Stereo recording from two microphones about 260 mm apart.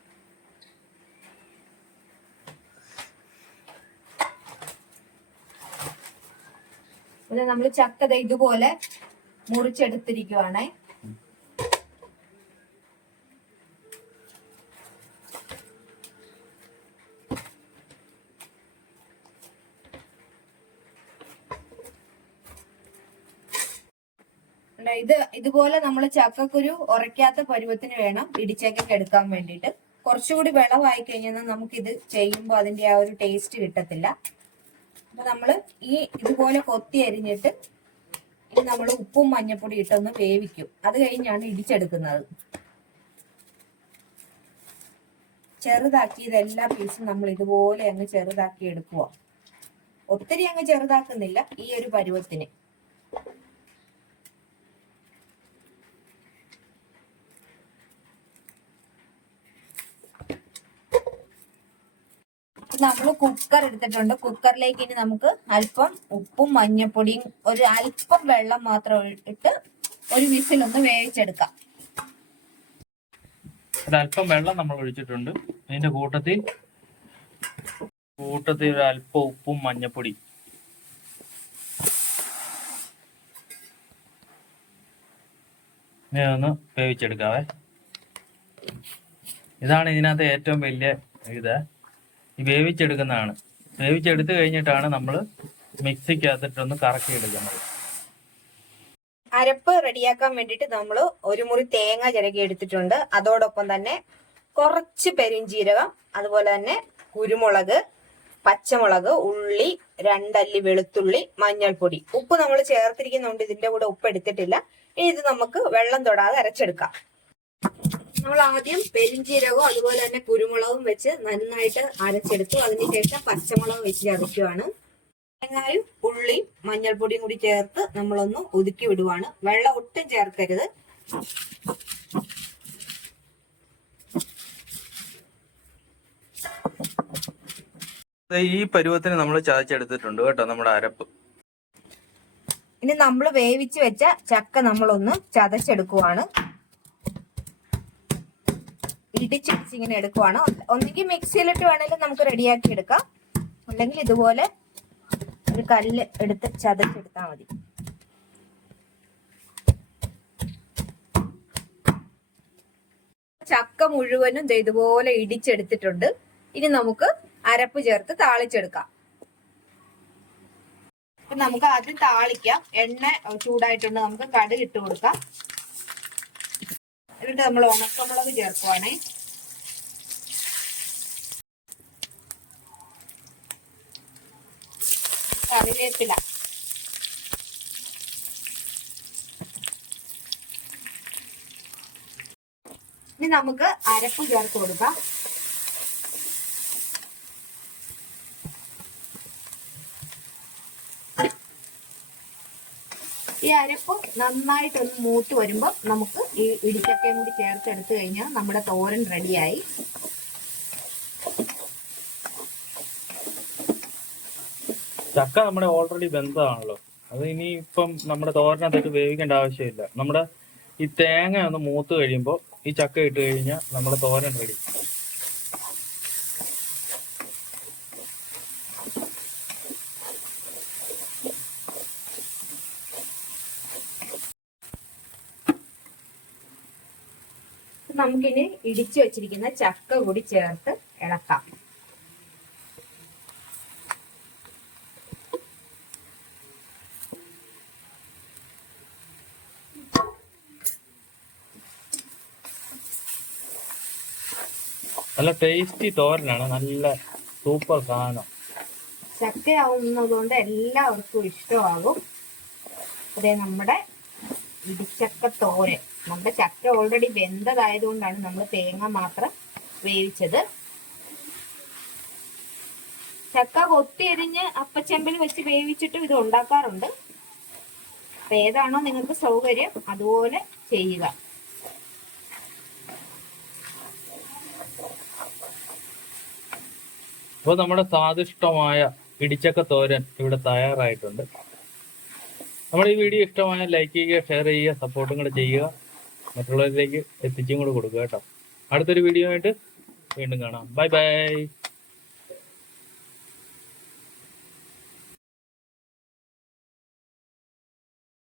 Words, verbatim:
പിന്നെ നമ്മൾ ചക്കത ഇതുപോലെ മുറിച്ചെടുത്തിരിക്കുവാണേ. ഇത് ഇതുപോലെ നമ്മൾ ചക്കക്കുരു ഉറയ്ക്കാത്ത പരുവത്തിന് വേണം ഇടിച്ചക്കൊക്കെ എടുക്കാൻ വേണ്ടിയിട്ട്. കുറച്ചുകൂടി വിളവായി കഴിഞ്ഞാൽ നമുക്കിത് ചെയ്യുമ്പോൾ അതിന്റെ ആ ഒരു ടേസ്റ്റ് കിട്ടത്തില്ല. അപ്പൊ നമ്മള് ഈ ഇതുപോലെ കൊത്തി അരിഞ്ഞിട്ട് ഇനി നമ്മൾ ഉപ്പും മഞ്ഞപ്പൊടി ഇട്ടൊന്ന് വേവിക്കും. അത് കഴിഞ്ഞാണ് ഇടിച്ചെടുക്കുന്നത്. ചെറുതാക്കി ഇതെല്ലാ പീസും നമ്മൾ ഇതുപോലെ അങ്ങ് ചെറുതാക്കി എടുക്കുക. ഒത്തിരി അങ്ങ് ചെറുതാക്കുന്നില്ല, ഈ ഒരു പരുവത്തിന്. നമ്മൾ കുക്കർ എടുത്തിട്ടുണ്ട്. കുക്കറിലേക്ക് ഇനി നമുക്ക് അല്പം ഉപ്പും മഞ്ഞപ്പൊടിയും ഒരു അല്പം വെള്ളം മാത്രം ഇട്ട് ഒരു വിസിലൊന്ന് വേവിച്ചെടുക്കാം. ഒരല്പം വെള്ളം നമ്മൾ ഒഴിച്ചിട്ടുണ്ട്. അതിന്റെ കൂട്ടത്തിൽ കൂട്ടത്തിൽ ഒരു അല്പം ഉപ്പും മഞ്ഞപ്പൊടി, ഒന്ന് വേവിച്ചെടുക്കാവേ. ഇതാണ് ഇതിനകത്ത് ഏറ്റവും വലിയ ഇത്. ഈ വേവിച്ചെടുക്കുന്നതാണ്. വേവിച്ചെടുത്ത് കഴിഞ്ഞിട്ടാണ് നമ്മൾ മിക്സിക്കകത്തിട്ടൊന്ന് കറക്കി എടുക്കുന്നത്. അരപ്പ് റെഡിയാക്കാൻ വേണ്ടിയിട്ട് നമ്മൾ ഒരു മുറി തേങ്ങ ചിരകി എടുത്തിട്ടുണ്ട്. അതോടൊപ്പം തന്നെ കുറച്ച് പെരിഞ്ചീരകം, അതുപോലെ തന്നെ കുരുമുളക്, പച്ചമുളക്, ഉള്ളി, രണ്ടല്ലി വെളുത്തുള്ളി, മഞ്ഞൾപ്പൊടി. ഉപ്പ് നമ്മൾ ചേർത്തിരിക്കുന്നുണ്ട്, ഇതിന്റെ കൂടെ ഉപ്പ് എടുത്തിട്ടില്ല. ഇനി ഇത് നമുക്ക് വെള്ളം തൊടാതെ അരച്ചെടുക്കാം. നമ്മൾ ആദ്യം പെരിഞ്ചീരകവും അതുപോലെ തന്നെ കുരുമുളകും വെച്ച് നന്നായിട്ട് അരച്ചെടുത്തു. അതിനുശേഷം പച്ചമുളക് വെച്ച് ചതയ്ക്കുവാണ്. തേങ്ങായും ഉള്ളിയും മഞ്ഞൾപ്പൊടിയും കൂടി ചേർത്ത് നമ്മളൊന്ന് ഒതുക്കി വിടുവാണ്. വെള്ളം ഒട്ടും ചേർക്കരുത്. ഈ പരുവത്തിന് നമ്മൾ ചതച്ചെടുത്തിട്ടുണ്ട് കേട്ടോ നമ്മുടെ അരപ്പ്. ഇനി നമ്മൾ വേവിച്ച് വെച്ച ചക്ക നമ്മളൊന്ന് ചതച്ചെടുക്കുവാണ്. ഇടിച്ചിടിച്ച് ഇങ്ങനെ എടുക്കുവാണ്. ഒന്നെങ്കിൽ മിക്സിയിലിട്ട് വേണമെങ്കിൽ നമുക്ക് റെഡിയാക്കി എടുക്കാം, അല്ലെങ്കിൽ ഇതുപോലെ ഒരു കല്ല് എടുത്ത് ചതച്ചെടുത്താൽ മതി. ചക്ക മുഴുവനും ഇതുപോലെ ഇടിച്ചെടുത്തിട്ടുണ്ട്. ഇനി നമുക്ക് അരപ്പ് ചേർത്ത് താളിച്ചെടുക്കാം. അപ്പൊ നമുക്ക് ആദ്യം താളിക്കാം. എണ്ണ ചൂടായിട്ടുണ്ട്, നമുക്ക് കടുക് ഇട്ട് കൊടുക്കാം. എന്നിട്ട് നമ്മൾ ഉണക്കമുളക് ചേർക്കുവാണേ. കറിവേപ്പില, ഇനി നമുക്ക് അരപ്പ് ചേർത്ത് കൊടുക്കാം. ഈ അരപ്പ് നന്നായിട്ടൊന്ന് മൂത്ത് വരുമ്പോൾ നമുക്ക് ഈ ഇടിച്ചക്കയും കൂടി ചേർത്തെടുത്തു കഴിഞ്ഞാൽ നമ്മുടെ തോരൻ റെഡിയായി. ചക്ക നമ്മുടെ ഓൾറെഡി വെന്തതാണല്ലോ, അത് ഇനി ഇപ്പം നമ്മുടെ തോരനകത്തേക്ക് വേവിക്കേണ്ട ആവശ്യമില്ല. നമ്മുടെ ഈ തേങ്ങ ഒന്ന് മൂത്ത് കഴിയുമ്പോൾ ഈ ചക്ക ഇട്ട് കഴിഞ്ഞാൽ നമ്മുടെ തോരൻ റെഡി. നമുക്കിനി ഇടിച്ചു വെച്ചിരിക്കുന്ന ചക്ക കൂടി ചേർത്ത് ഇളക്കാം. നല്ല ടേസ്റ്റി തോരനാണ്, നല്ല സൂപ്പർ സാധനം. ചക്കയാവുന്നതുകൊണ്ട് എല്ലാവർക്കും ഇഷ്ടമാകും. അതെ, നമ്മുടെ ഇടിച്ചക്ക തോരൻ. നമ്മുടെ ചക്ക ഓൾറെഡി വെന്തതായതുകൊണ്ടാണ് നമ്മൾ തേങ്ങ മാത്രം വേവിച്ചത്. ചക്ക കൊത്തിയരിഞ്ഞ് അപ്പച്ചെമ്പിൽ വെച്ച് വേവിച്ചിട്ടും ഇത് ഉണ്ടാക്കാറുണ്ട്. അപ്പൊ ഏതാണോ നിങ്ങൾക്ക് സൗകര്യം അതുപോലെ ചെയ്യുക. അപ്പോൾ നമ്മുടെ സ്വാദിഷ്ടമായ ഇടിച്ചക്ക തോരൻ ഇവിടെ തയ്യാറായിട്ടുണ്ട്. നമ്മുടെ ഈ വീഡിയോ ഇഷ്ടമായ ലൈക്ക് ചെയ്യുക, ഷെയർ ചെയ്യുക, സപ്പോർട്ടും കൂടെ ചെയ്യുക, മറ്റുള്ളവരിലേക്ക് എത്തിച്ചും കൂടെ കൊടുക്കുക കേട്ടോ. അടുത്തൊരു വീഡിയോ ആയിട്ട് വീണ്ടും കാണാം. Bye bye.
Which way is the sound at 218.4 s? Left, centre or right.
Left.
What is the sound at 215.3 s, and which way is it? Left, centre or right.
Speech, left.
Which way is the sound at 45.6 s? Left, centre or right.
Right.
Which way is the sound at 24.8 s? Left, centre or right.
Right.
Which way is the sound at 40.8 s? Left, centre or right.
Right.